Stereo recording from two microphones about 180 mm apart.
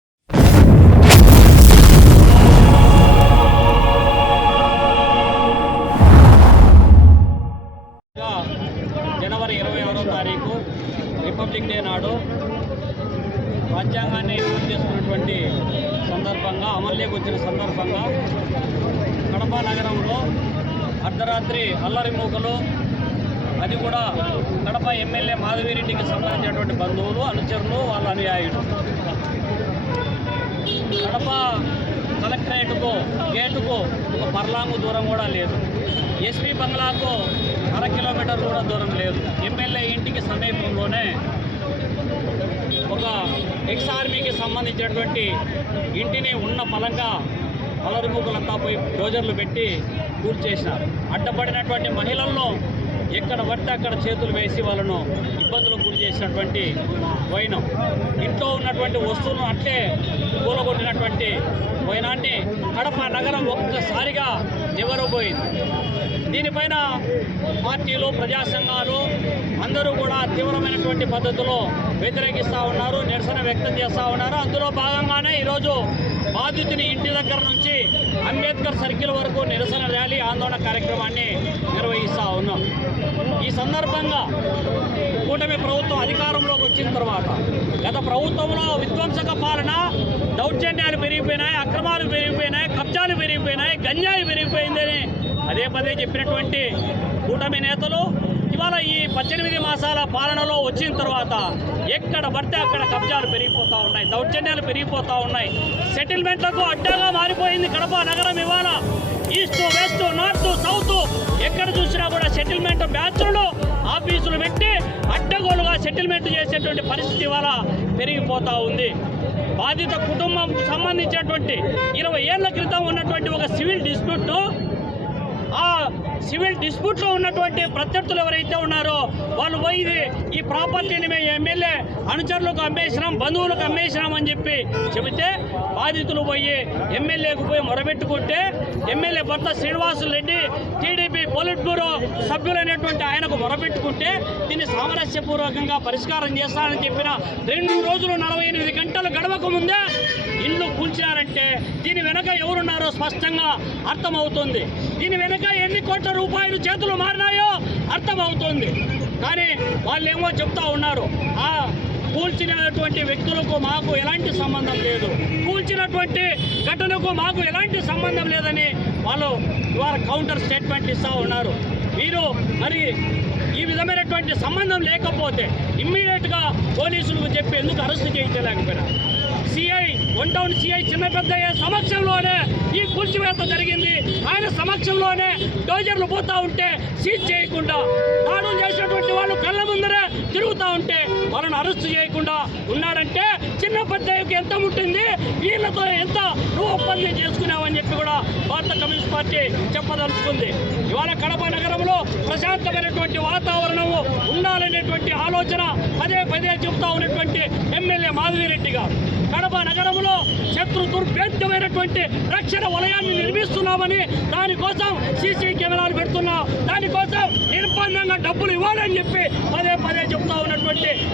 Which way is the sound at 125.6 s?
Centre (ahead or behind).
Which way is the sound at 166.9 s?
Centre (ahead or behind).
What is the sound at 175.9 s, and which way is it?
Speech, 5° left (ahead or behind).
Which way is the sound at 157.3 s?
30° right (ahead or behind).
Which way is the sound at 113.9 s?
Centre (ahead or behind).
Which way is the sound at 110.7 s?
Centre (ahead or behind).